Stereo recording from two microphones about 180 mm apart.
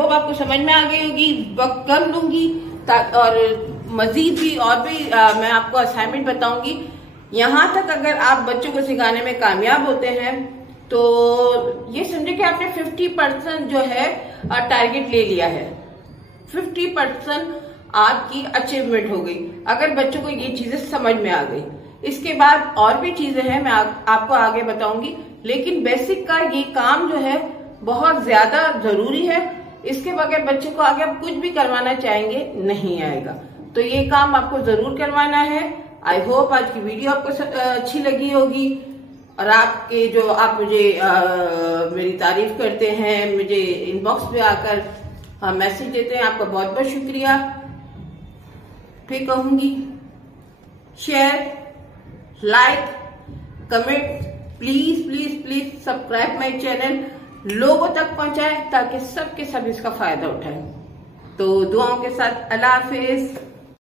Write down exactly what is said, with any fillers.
अब आपको समझ में आ गई होगी, वक्त कर लूंगी और मजीद भी और भी आ, मैं आपको असाइनमेंट बताऊंगी। यहाँ तक अगर आप बच्चों को सिखाने में कामयाब होते हैं तो ये समझे कि आपने पचास परसेंट जो है टारगेट ले लिया है, पचास परसेंट आपकी अचीवमेंट हो गई अगर बच्चों को ये चीजें समझ में आ गई। इसके बाद और भी चीजें हैं, मैं आ, आपको आगे बताऊंगी, लेकिन बेसिक का ये काम जो है बहुत ज्यादा जरूरी है। इसके बगैर बच्चे को आगे आप कुछ भी करवाना चाहेंगे नहीं आएगा, तो ये काम आपको जरूर करवाना है। आई होप आज की वीडियो आपको अच्छी लगी होगी और आपके जो आप मुझे आ, मेरी तारीफ करते हैं, मुझे इनबॉक्स पे आकर मैसेज देते हैं, आपका बहुत बहुत शुक्रिया। फिर कहूंगी share, like, comment, please please please subscribe my channel, लोगों तक पहुंचाए ताकि सबके सब इसका फायदा उठाएं। तो दुआओं के साथ अल्लाह हाफिज।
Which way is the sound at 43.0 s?
Centre (ahead or behind).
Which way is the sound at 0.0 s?
Centre (ahead or behind).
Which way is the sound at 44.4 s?
20° left (ahead or behind).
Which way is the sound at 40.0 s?
20° left (ahead or behind).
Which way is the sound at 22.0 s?
Centre (ahead or behind).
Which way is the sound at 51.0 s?
15° left (ahead or behind).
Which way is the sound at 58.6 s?
Centre (ahead or behind).